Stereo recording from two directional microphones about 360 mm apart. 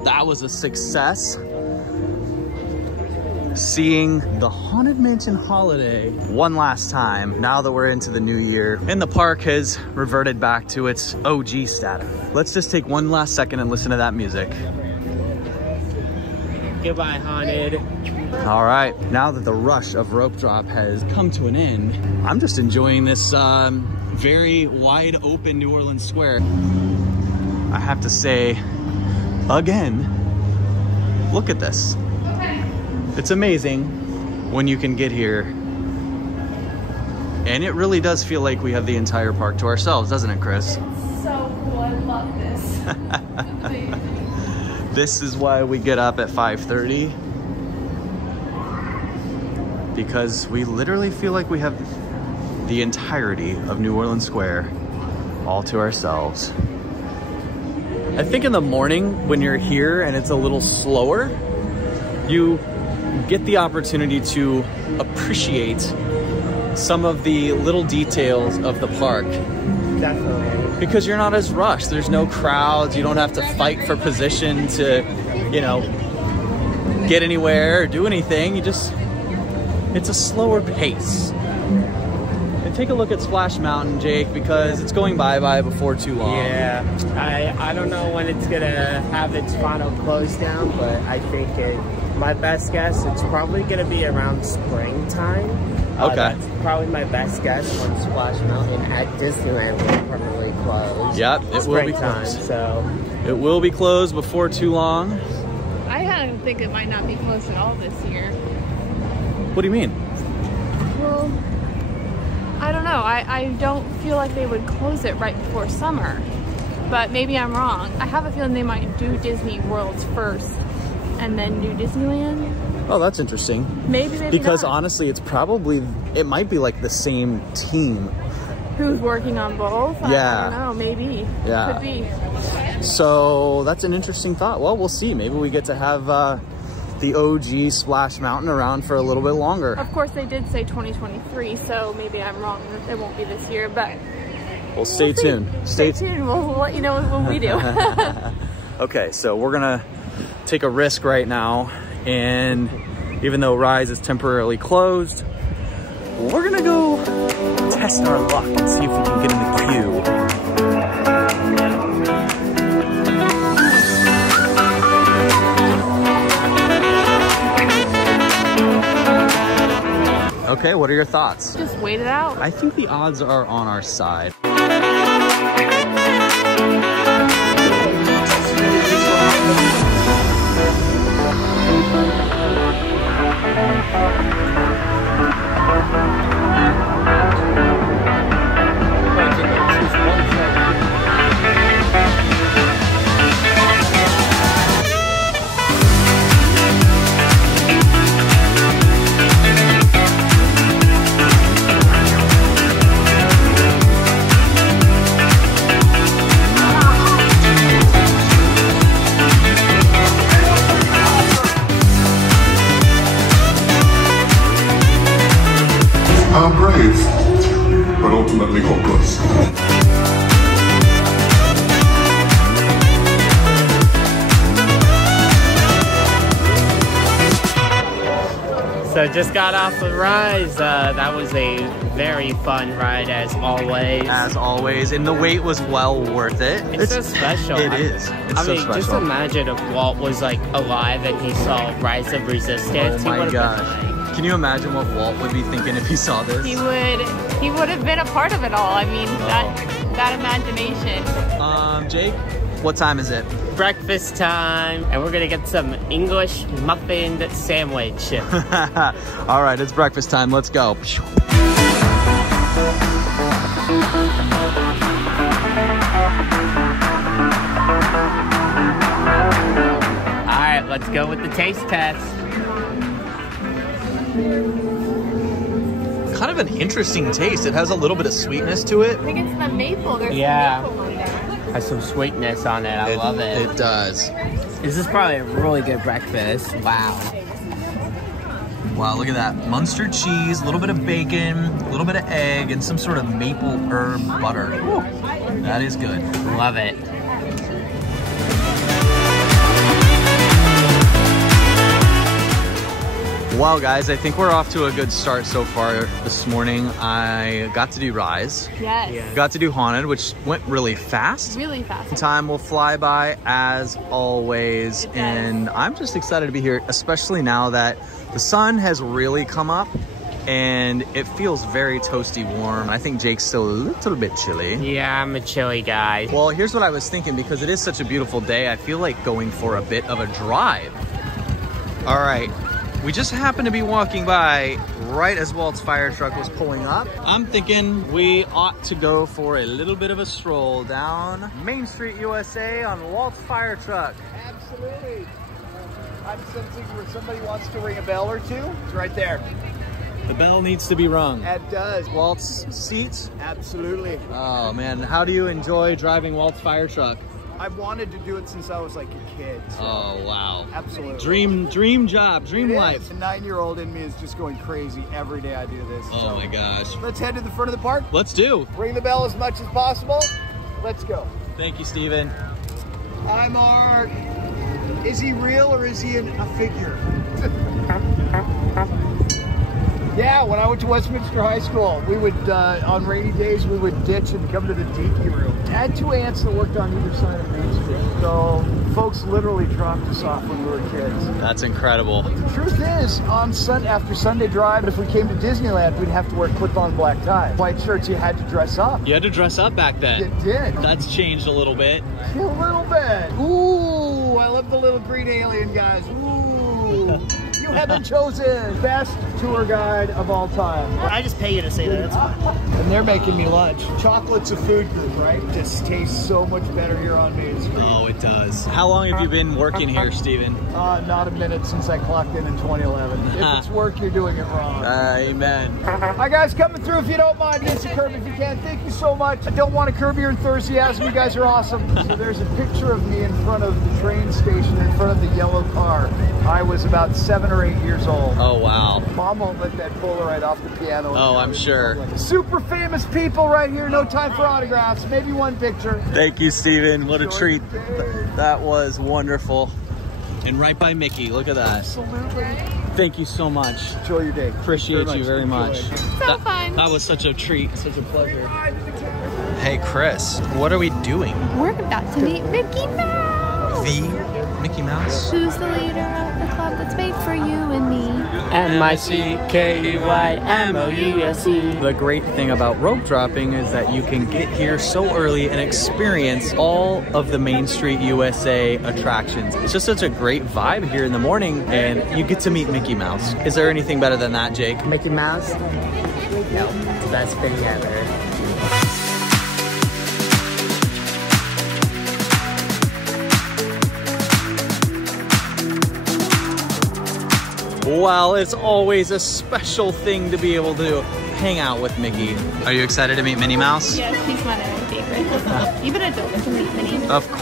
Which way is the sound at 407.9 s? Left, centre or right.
Centre.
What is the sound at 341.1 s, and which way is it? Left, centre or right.
Speech, centre.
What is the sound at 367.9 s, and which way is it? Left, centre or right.
Speech, centre.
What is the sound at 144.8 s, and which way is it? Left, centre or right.
Speech, centre.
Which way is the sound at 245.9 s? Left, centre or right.
Centre.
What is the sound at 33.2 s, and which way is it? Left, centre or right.
Speech, centre.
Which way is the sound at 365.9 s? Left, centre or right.
Centre.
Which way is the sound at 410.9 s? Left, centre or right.
Centre.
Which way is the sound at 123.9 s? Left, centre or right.
Centre.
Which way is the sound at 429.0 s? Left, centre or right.
Centre.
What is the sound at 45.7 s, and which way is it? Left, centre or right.
Speech, centre.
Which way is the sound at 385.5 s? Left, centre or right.
Centre.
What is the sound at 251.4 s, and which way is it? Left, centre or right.
Music, centre.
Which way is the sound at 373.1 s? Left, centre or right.
Right.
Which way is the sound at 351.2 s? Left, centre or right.
Centre.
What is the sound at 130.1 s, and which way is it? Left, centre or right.
Speech, centre.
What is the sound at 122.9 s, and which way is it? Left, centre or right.
Speech, centre.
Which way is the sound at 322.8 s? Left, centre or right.
Centre.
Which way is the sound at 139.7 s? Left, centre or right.
Centre.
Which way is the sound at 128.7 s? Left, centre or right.
Centre.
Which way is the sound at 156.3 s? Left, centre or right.
Centre.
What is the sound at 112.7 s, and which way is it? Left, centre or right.
Speech, centre.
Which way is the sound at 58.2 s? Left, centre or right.
Centre.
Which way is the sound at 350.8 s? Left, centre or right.
Centre.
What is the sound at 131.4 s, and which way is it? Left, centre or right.
Speech, centre.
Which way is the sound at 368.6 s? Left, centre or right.
Centre.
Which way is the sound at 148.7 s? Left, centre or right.
Centre.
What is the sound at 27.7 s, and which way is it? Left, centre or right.
Speech, centre.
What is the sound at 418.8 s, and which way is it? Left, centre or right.
Speech, centre.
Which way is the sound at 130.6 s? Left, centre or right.
Centre.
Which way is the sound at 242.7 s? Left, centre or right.
Centre.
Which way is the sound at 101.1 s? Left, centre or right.
Centre.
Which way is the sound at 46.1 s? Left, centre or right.
Centre.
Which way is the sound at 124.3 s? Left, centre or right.
Centre.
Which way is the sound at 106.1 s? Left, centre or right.
Centre.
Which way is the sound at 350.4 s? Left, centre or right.
Left.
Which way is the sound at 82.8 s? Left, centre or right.
Centre.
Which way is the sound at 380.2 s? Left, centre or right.
Centre.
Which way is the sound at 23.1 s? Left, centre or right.
Centre.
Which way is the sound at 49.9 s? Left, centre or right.
Centre.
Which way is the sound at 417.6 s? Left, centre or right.
Centre.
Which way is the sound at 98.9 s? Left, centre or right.
Centre.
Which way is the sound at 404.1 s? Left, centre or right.
Right.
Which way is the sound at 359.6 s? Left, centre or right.
Centre.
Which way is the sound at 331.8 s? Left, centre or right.
Centre.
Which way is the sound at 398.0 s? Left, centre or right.
Centre.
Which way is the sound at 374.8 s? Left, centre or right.
Right.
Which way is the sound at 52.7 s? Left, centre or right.
Centre.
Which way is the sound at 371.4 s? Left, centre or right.
Centre.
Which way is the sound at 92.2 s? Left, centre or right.
Centre.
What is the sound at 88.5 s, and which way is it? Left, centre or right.
Speech, centre.